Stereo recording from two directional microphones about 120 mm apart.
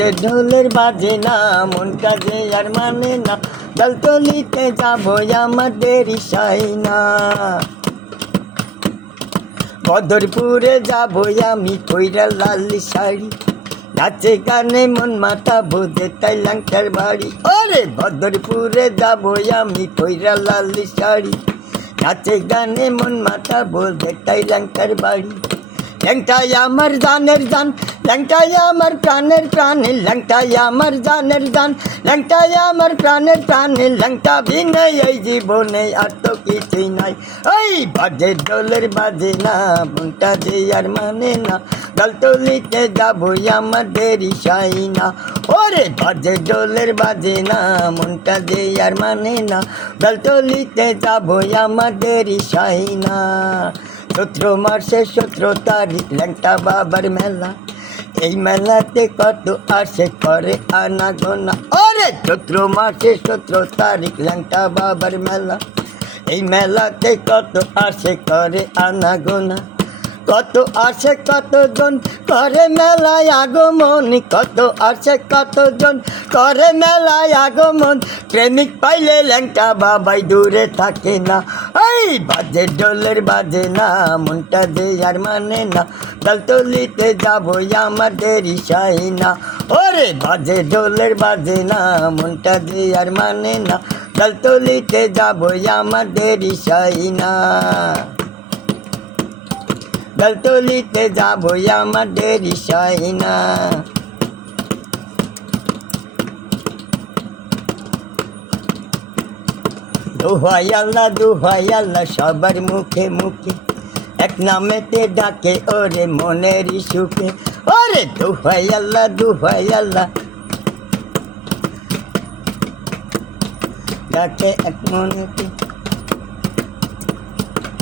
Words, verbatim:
ঢোলের বাজে না মনটা যে আর মানে না, দলতলিতে যাবো আমাদের ইশাই না। বদরপুরে যাবো আমি কইরা লাল শাড়ি, নাচে গানে মন মাথা বোঝে তাই লাঙ্কার বাড়ি। ওরে বদরপুরে যাবো আমি কইরা লাল শাড়ি, নাচে গানে মন মাথা বোঝে তাই লাঙ্কার বাড়ি। ল্যাংটাই আমার জানের জান, ল্যাংটাই আমার প্রাণের প্রাণ, ল্যাংটাই আমার জানের জান, ল্যাংটাই আমার প্রাণের প্রাণ, ল্যাংটা বিনে এই জীবনে আর তো কিছুই নাই। ওই বাজে ঢোলের বাজে না মনটা যে আর মানে না, দলতলিতে যাবো আমাদের ইশাই না। ওরে বাজে ঢোলের বাজে না মনটা যে আর মানে না, দলতলিতে যাবো আমাদের ইশাই না। চৈত্র মাসে সতেরো তারিখ ল্যাংটা বাবার মেলা, এই মেলাতে কত আসে করে আনা গোনা। ওরে চৈত্র মাসে সতেরো তারিখ ল্যাংটা বাবার মেলা, এই মেলাতে কত আসে করে আনা গোনা। কত আসে কতজন করে মেলায় আগমন, কত আসে কতজন করে মেলায় আগমন, প্রেমিক পাইলে ল্যাংটা বাবাই দূরে থাকে না। এই বাজে ঢোলের বাজে না মনটা যে আর মানে না, দলতলিতে যাবো আমাদের ইশাই না। ওরে বাজে ঢোলের বাজে না মনটা যে আর মানে না, দলতলিতে যাবো আমাদের ইশাই না, দলতলিতে যাবো আমাদের ইশাই না। দোহাই আল্লাহ দোহাই আল্লাহ সবার মুখে মুখে, এক নামেতে ডাকে ওরে মনের সুখে। ওরে দোহাই আল্লাহ দোহাই আল্লাহ ডাকে এক মনেতে।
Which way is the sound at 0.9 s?
40° left (ahead or behind).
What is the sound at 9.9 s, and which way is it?
Speech, 30° left (ahead or behind).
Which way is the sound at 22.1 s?
30° left (ahead or behind).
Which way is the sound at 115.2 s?
40° left (ahead or behind).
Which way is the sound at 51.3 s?
40° left (ahead or behind).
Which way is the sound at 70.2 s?
40° left (ahead or behind).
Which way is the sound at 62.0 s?
20° left (ahead or behind).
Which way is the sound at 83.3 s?
35° left (ahead or behind).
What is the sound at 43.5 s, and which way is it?
Music, 40° left (ahead or behind).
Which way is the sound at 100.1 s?
50° left (ahead or behind).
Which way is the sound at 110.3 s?
40° left (ahead or behind).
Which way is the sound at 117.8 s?
30° left (ahead or behind).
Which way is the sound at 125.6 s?
35° right (ahead or behind).